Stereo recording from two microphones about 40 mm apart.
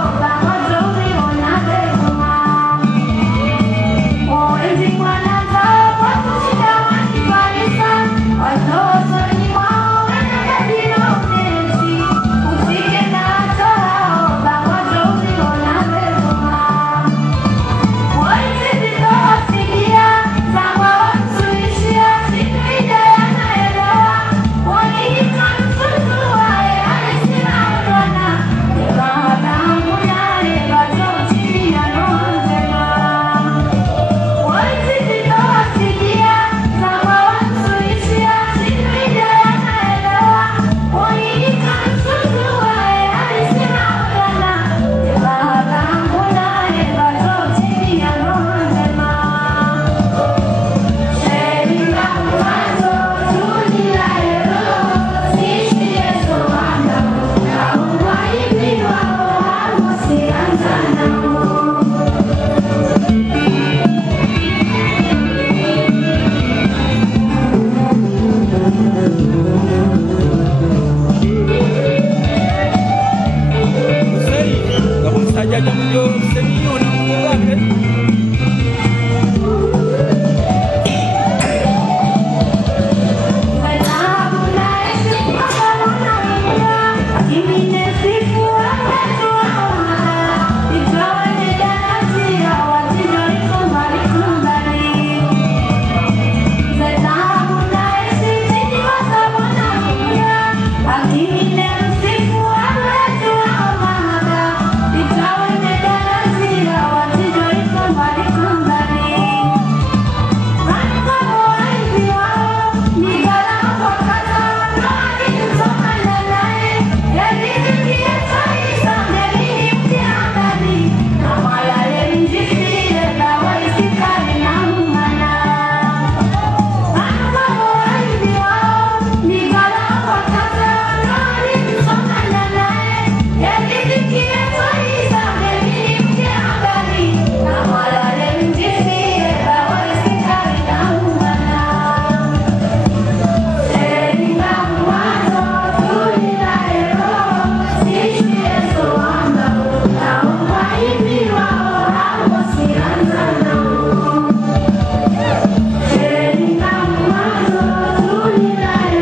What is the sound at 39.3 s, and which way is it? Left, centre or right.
Music, left.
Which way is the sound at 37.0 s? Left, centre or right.
Left.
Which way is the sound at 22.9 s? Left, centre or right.
Left.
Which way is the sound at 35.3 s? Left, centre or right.
Left.